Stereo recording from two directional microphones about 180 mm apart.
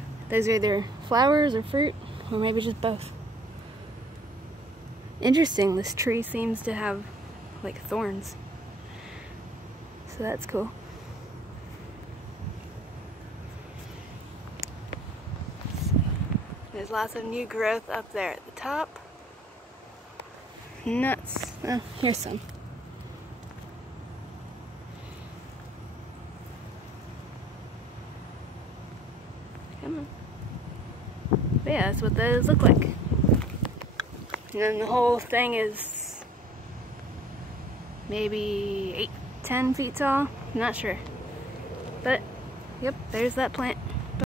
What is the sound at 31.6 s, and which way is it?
Speech, 5° right (ahead or behind).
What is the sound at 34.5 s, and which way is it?
Speech, 15° right (ahead or behind).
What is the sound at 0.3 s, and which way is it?
Speech, 15° right (ahead or behind).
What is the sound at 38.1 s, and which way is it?
Speech, 5° right (ahead or behind).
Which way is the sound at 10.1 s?
15° right (ahead or behind).